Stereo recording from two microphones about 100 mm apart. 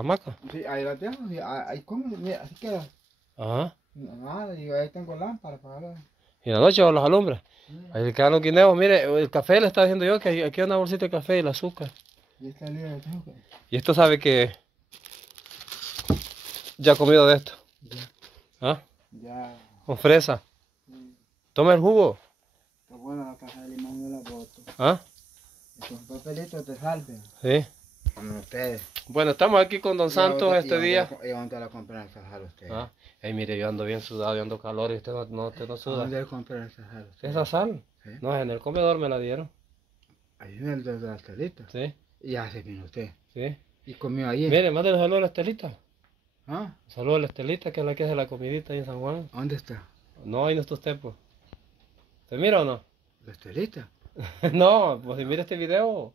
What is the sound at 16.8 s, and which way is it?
Speech, 10° left (ahead or behind).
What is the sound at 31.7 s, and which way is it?
Speech, 20° left (ahead or behind).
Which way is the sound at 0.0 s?
5° right (ahead or behind).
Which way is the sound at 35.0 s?
25° right (ahead or behind).